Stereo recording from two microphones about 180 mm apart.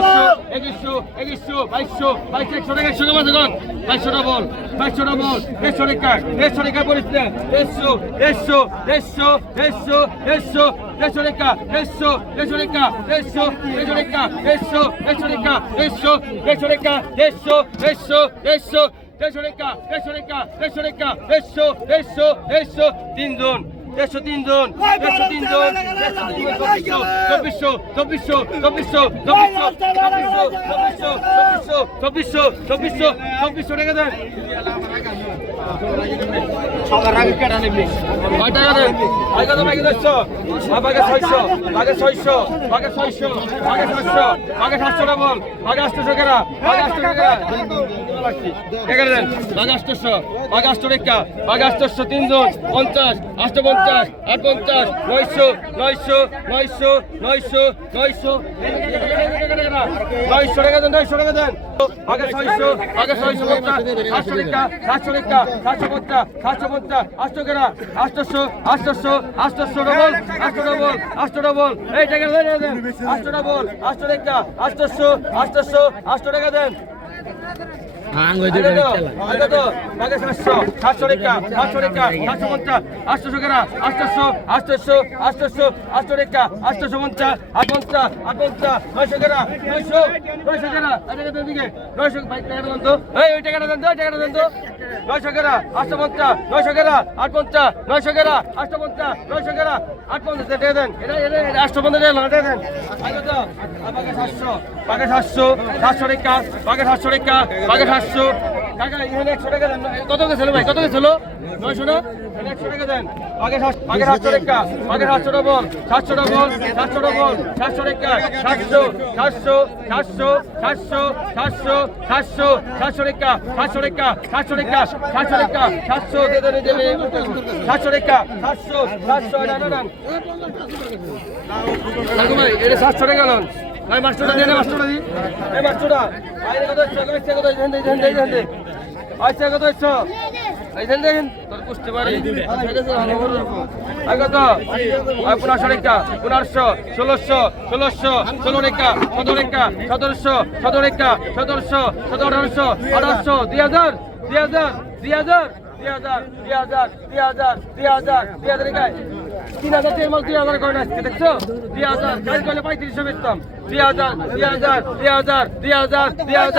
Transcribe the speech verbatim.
একুশশো একুশশো বাইশশো বাইশ একশো টাকা একশো টাকা দেখুন বাইশশোটা বল বাইশশোটা বল দেড়শো টাকা দেড়শো টাকা পরিস্থিতি দেড়শো দেড়শো দেড়শো দেড়শো দেড়শো দেড়শো টাকা দেড়শো দেড়শো টাকা দেড়শো দেড়শো টাকা দেড়শো দেড়শো টাকা দেড়শো দেড়শো টাকা দেড়শো দেড়শো দেড়শো দেড়শো টাকা দেড়শো টাকা দেড়শো টাকা দেড়শো দেড়শো দেড়শো তিনজন দেড়শো তিনজন দেড়শো তিনজন দেড়শো চব্বিশশো চব্বিশশো চব্বিশশো চব্বিশশো চব্বিশশো চব্বিশশো চব্বিশশো চব্বিশশো টাকা দেন কয় টাকা দেন আগে তো বাকি দশশো বাগে ছয়শো বাগে ছয়শো বাগে ছয়শো বাগে সাতশো বাগে সাতশোটা বল বাগে আটশো কেরা বাগে আটশো কেরা টাকা দেন বাগে আটশো বাগে আটশো টাকা বাগে আটশো তিনজন পঞ্চাশ আটশো পঞ্চাশ আট পঞ্চাশ নয়শো নয়শো নয়শো নয়শো নয়শো নয়শো টাকা দেন নয়শো টাকা দেন আগে ছয়শো আগে ছয়শো পঞ্চাশ সাতশো টাকা সাতশো টাকা সাতশো পঞ্চাশ সাতশো পঞ্চাশ আটশো কেরা আটশো আটশো আটশো ডবল আটশো ডবল আটশো ডবল এই টাকা দেন আটশো ডবল আটশো টাকা আটশো আটশো আটশো টাকা দেন সাতশো সাতশো টাকা সাতশো টাকা সাতশো পঞ্চাশ আটশো কেরা আটশো আটশো আটশো আটশো টাকা আটশো পঞ্চাশ আট পঞ্চাশ আট পঞ্চাশ নয়শো কেরা নয়শো নয়শো কেরা দিকে নয়শো টাকাটা দেন তো এই ওই টাকাটা দেন তো টাকাটা দেন তো নয়শো কেরা আটশো পঞ্চাশ নয়শো কেরা আট পঞ্চাশ নয়শো কেরা আটশো পঞ্চাশ নয়শো কেরা আট পঞ্চাশ টাকা দেন এটা এটা আটশো পঞ্চাশ টাকা টাকা দেন আগে তো বাগে সাতশো বাগে সাতশো সাতশো টাকা বাগে সাতশো টাকা বাগে সাতশো টাকা এখানে একশো টাকা দেন কত গেছিল ভাই কত গেছিল নয়শো না একশো টাকা দেন আগে আগে সাতশো টাকা আগে সাতশো ডবল সাতশো ডবল সাতশো ডবল সাতশো টাকা সাতশো সাতশো সাতশো সাতশো সাতশো সাতশো সাতশো টাকা সাতশো টাকা সাতশো টাকা সাতশো টাকা সাতশো দেবেন দেবে সাতশো টাকা সাতশো সাতশো না না না ভাই এটা সাতশো টাকা লন ভাই মাস্টারটা দেন মাস্টারটা দি এই মাস্টারটা বাইরে কত আছে কত আছে কত আছে দেন দেন দেন দেন আচ্ছা কত আছে এই দেন দেন তোর পুষ্টি পারি আগে তো পনেরোশো টাকা পনেরোশো ষোলোশো ষোলোশো ষোলো টাকা সতেরো টাকা সতেরোশো সতেরো টাকা সতেরোশো সতেরো আঠারোশো আঠারোশো দুই হাজার দুই হাজার দুই হাজার দুই হাজার দুই হাজার দুই হাজার দুই হাজার দুই হাজার একাই তিন হাজার তিন মাস দুই হাজার করে আসছে দেখছো দুই হাজার চার করলে পঁয়ত্রিশশো বেচতাম দুই হাজার দুই হাজার দুই হাজার দুই হাজার দুই হাজার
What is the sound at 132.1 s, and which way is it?
Speech, 25° right (ahead or behind).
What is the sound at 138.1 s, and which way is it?
Speech, 10° left (ahead or behind).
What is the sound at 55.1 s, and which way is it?
A man's voice, 10° right (ahead or behind).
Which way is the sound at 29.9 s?
25° left (ahead or behind).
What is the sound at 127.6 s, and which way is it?
Speech, 5° left (ahead or behind).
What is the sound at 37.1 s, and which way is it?
A man's voice, centre (ahead or behind).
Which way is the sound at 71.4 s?
Centre (ahead or behind).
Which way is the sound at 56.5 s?
20° right (ahead or behind).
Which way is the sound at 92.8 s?
Centre (ahead or behind).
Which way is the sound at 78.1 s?
25° right (ahead or behind).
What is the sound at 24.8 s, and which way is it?
A man's voice, 20° left (ahead or behind).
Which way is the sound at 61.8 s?
5° left (ahead or behind).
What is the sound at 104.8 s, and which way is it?
A man's voice, 5° left (ahead or behind).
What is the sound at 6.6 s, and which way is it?
A man's voice, centre (ahead or behind).